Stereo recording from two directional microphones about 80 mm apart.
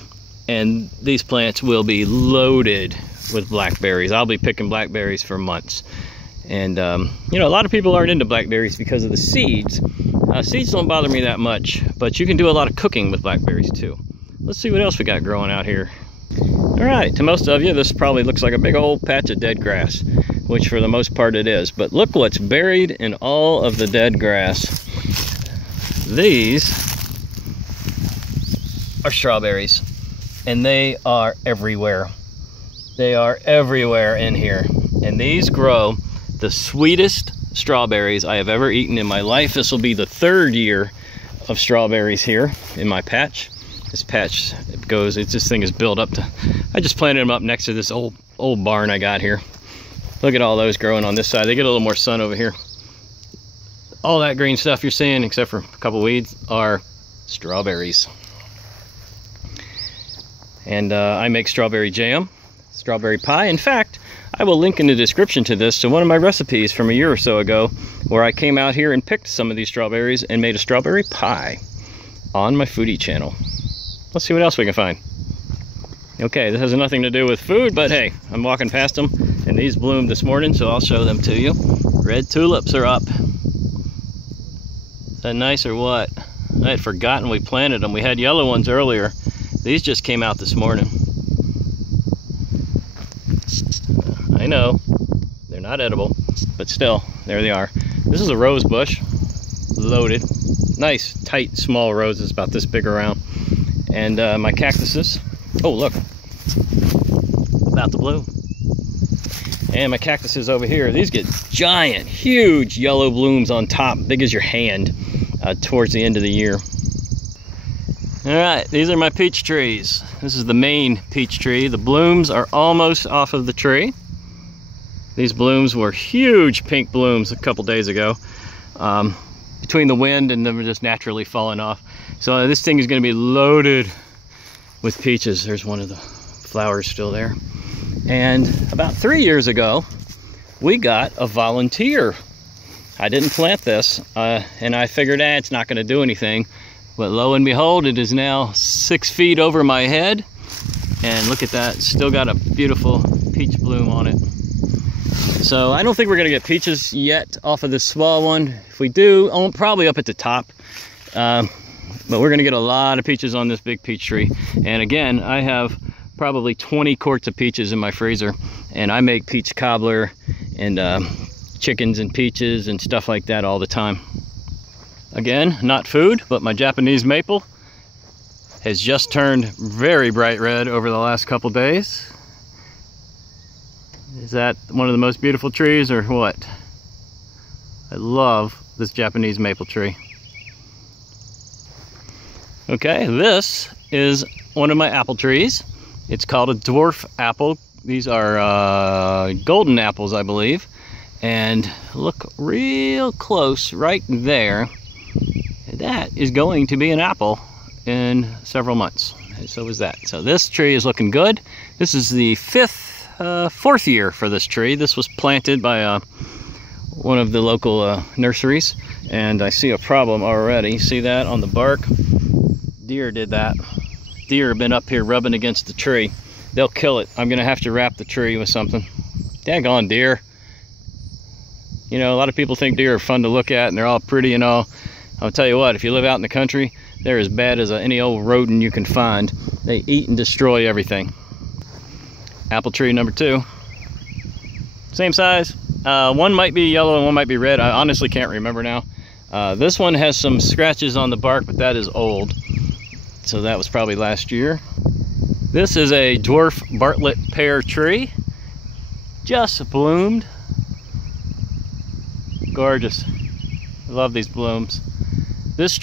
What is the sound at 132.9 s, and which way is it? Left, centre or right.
Speech, centre.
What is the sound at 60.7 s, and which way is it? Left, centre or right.
Speech, centre.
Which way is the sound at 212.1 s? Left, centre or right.
Right.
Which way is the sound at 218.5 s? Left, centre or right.
Centre.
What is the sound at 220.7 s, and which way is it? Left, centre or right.
Speech, centre.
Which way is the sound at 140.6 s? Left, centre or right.
Right.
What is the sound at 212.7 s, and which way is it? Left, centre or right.
Speech, right.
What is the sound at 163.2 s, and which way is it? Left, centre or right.
Speech, centre.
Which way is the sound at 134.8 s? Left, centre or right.
Centre.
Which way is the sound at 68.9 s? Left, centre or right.
Centre.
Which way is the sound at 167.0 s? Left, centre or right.
Centre.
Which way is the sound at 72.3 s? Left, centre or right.
Centre.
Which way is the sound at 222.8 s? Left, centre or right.
Left.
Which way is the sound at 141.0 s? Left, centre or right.
Centre.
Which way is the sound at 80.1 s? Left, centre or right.
Centre.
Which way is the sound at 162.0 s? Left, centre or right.
Right.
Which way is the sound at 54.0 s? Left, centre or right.
Centre.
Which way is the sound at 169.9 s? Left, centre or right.
Centre.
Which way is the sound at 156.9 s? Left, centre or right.
Right.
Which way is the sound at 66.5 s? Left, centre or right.
Right.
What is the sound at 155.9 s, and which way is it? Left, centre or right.
Speech, right.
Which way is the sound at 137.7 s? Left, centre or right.
Right.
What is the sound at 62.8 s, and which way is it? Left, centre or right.
Speech, right.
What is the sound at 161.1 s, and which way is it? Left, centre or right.
Speech, centre.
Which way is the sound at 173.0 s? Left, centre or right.
Centre.